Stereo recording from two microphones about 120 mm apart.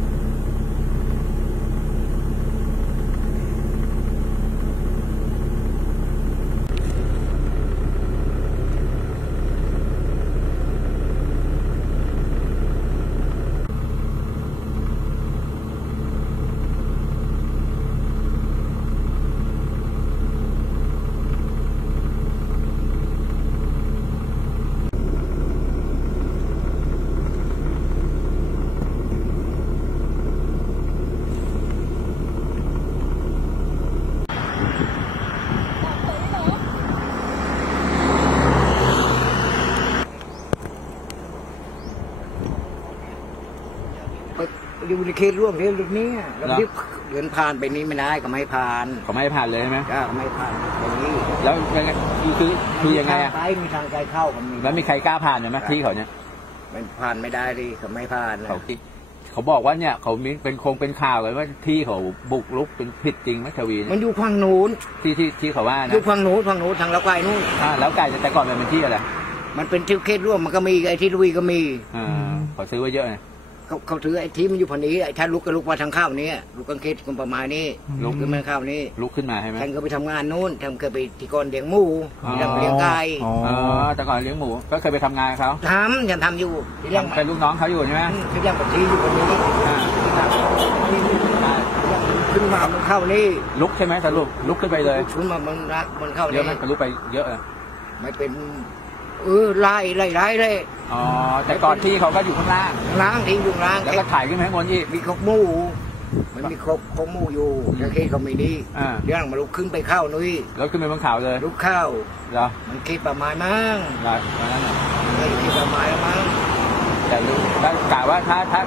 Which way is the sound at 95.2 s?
Centre (ahead or behind).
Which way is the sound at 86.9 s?
15° left (ahead or behind).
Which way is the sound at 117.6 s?
20° left (ahead or behind).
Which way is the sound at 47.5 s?
Centre (ahead or behind).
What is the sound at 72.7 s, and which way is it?
Speech, 20° left (ahead or behind).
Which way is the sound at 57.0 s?
Centre (ahead or behind).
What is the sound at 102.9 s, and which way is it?
A man's voice, centre (ahead or behind).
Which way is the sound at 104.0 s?
20° left (ahead or behind).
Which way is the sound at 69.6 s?
Centre (ahead or behind).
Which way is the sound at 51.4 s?
20° left (ahead or behind).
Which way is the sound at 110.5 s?
20° left (ahead or behind).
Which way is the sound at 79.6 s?
Centre (ahead or behind).